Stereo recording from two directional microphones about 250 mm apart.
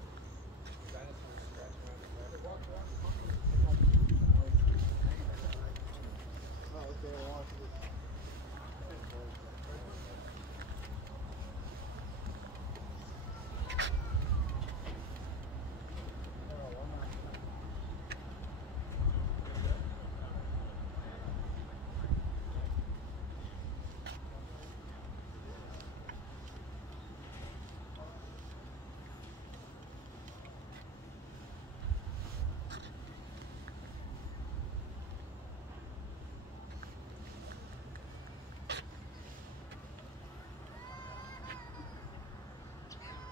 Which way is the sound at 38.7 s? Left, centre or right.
Right.